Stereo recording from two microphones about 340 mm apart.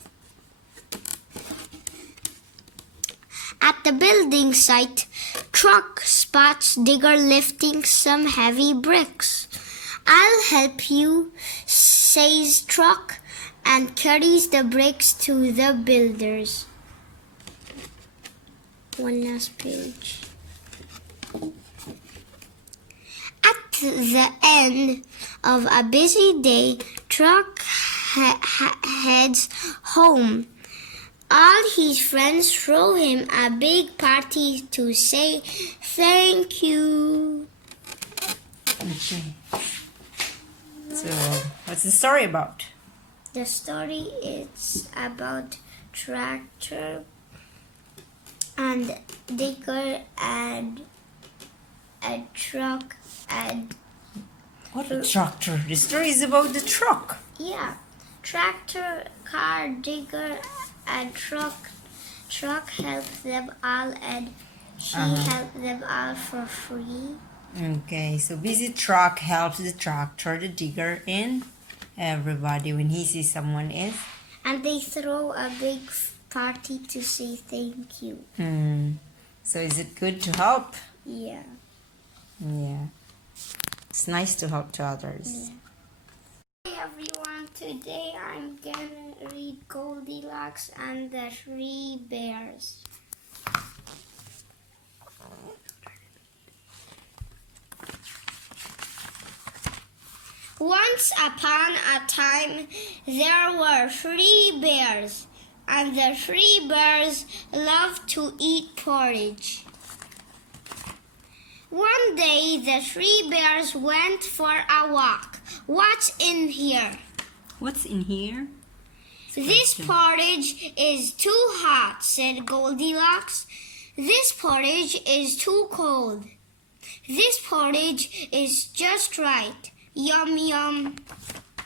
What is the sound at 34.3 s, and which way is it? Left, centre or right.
A woman's voice, right.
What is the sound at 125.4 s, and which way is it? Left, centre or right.
A child's voice, right.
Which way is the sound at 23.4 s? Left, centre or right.
Right.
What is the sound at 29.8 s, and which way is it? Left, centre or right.
A woman's voice, right.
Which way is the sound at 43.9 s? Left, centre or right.
Centre.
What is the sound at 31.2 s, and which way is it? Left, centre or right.
A woman's voice, right.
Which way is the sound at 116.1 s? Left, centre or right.
Right.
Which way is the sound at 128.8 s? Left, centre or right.
Right.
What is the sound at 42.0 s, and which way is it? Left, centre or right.
Speech, centre.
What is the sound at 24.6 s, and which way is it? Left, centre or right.
A woman's voice, right.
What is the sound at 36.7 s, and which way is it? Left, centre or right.
A woman's voice, right.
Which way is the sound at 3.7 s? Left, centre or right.
Right.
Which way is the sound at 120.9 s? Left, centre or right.
Right.